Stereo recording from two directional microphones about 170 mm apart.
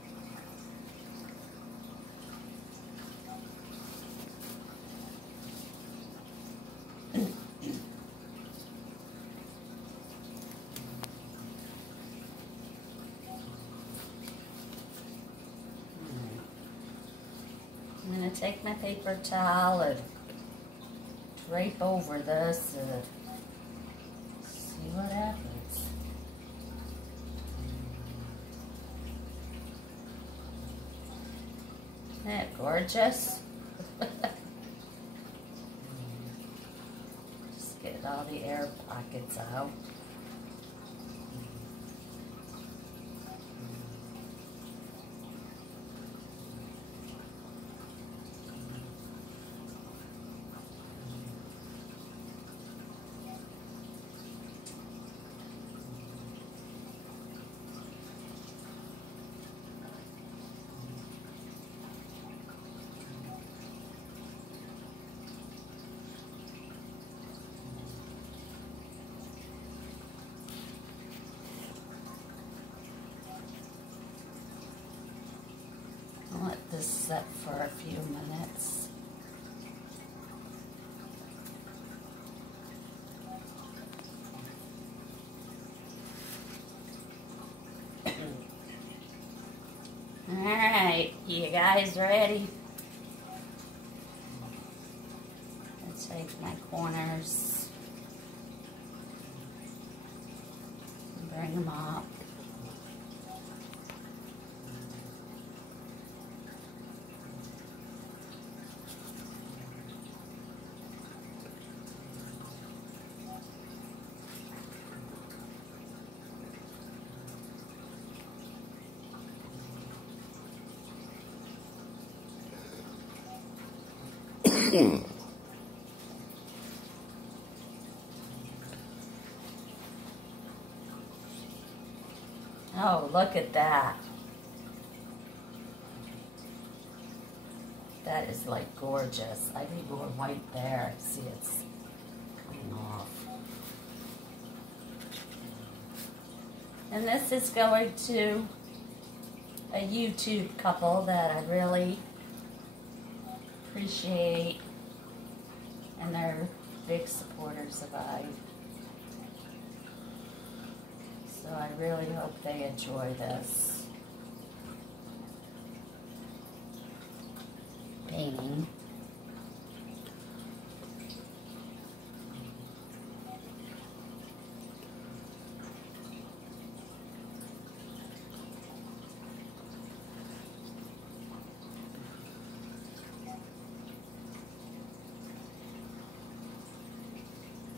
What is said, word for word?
I'm going to take my paper towel and drape over this and see what happens. Isn't that gorgeous? Just get all the air pockets out. Let this set for a few minutes. Alright, you guys ready? Let's take my corners and bring them up. Mm. Oh, look at that. That is like gorgeous. I think more white there. See, it's coming off. And this is going to a YouTube couple that I really appreciate, and they're big supporters of I. So I really hope they enjoy this painting.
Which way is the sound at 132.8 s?
15° left (ahead or behind).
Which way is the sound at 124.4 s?
10° left (ahead or behind).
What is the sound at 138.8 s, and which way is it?
Speech, 10° left (ahead or behind).